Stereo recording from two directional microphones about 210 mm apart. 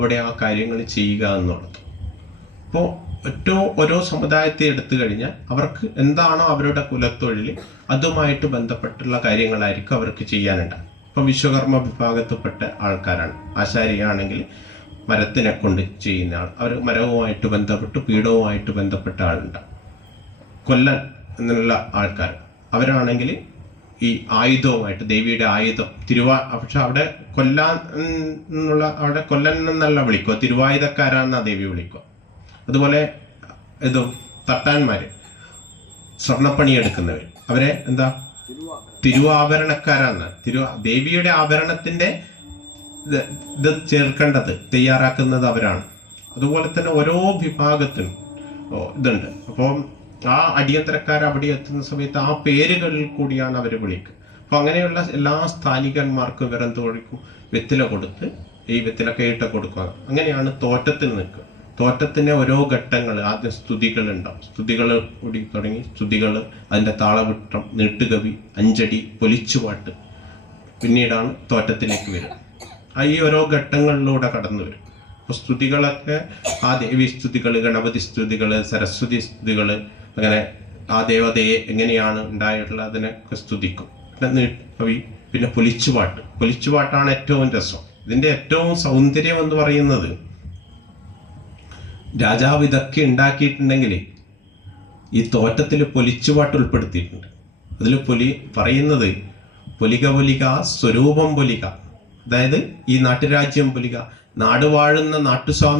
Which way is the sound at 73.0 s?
55° left (ahead or behind).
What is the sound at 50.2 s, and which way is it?
Speech, 55° left (ahead or behind).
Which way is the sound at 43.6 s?
55° left (ahead or behind).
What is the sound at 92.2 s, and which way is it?
Speech, 55° left (ahead or behind).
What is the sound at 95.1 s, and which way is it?
Speech, 55° left (ahead or behind).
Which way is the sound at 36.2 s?
55° left (ahead or behind).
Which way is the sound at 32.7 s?
55° left (ahead or behind).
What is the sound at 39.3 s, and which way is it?
Speech, 55° left (ahead or behind).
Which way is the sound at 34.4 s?
55° left (ahead or behind).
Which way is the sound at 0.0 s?
55° left (ahead or behind).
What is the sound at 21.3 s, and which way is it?
Speech, 55° left (ahead or behind).